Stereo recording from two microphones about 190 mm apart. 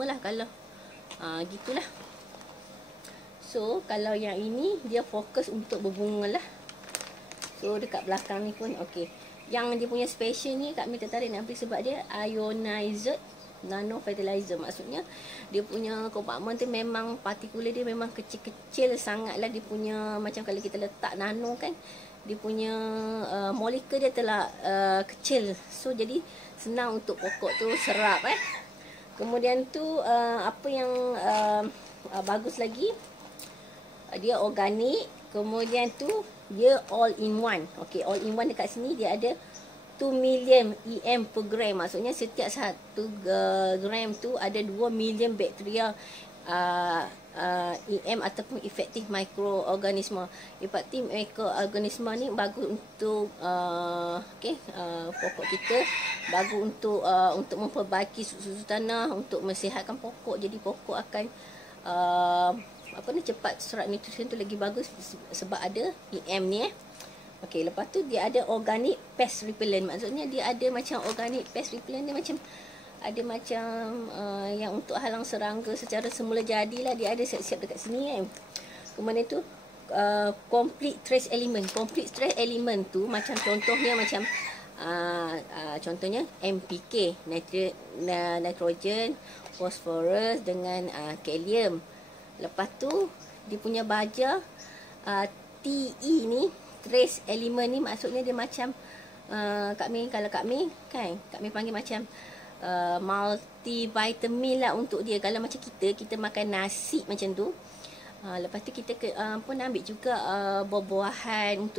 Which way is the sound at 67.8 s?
Centre (ahead or behind).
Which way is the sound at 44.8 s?
5° left (ahead or behind).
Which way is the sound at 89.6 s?
5° left (ahead or behind).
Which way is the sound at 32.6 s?
5° left (ahead or behind).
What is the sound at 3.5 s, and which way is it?
A woman's voice, centre (ahead or behind).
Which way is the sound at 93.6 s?
5° left (ahead or behind).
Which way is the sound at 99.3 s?
5° left (ahead or behind).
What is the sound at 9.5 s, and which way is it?
A woman's voice, 5° left (ahead or behind).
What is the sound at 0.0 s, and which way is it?
Speech, 5° right (ahead or behind).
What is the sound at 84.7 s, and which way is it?
Speech, 5° left (ahead or behind).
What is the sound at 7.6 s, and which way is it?
A woman's voice, 5° left (ahead or behind).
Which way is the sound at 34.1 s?
5° left (ahead or behind).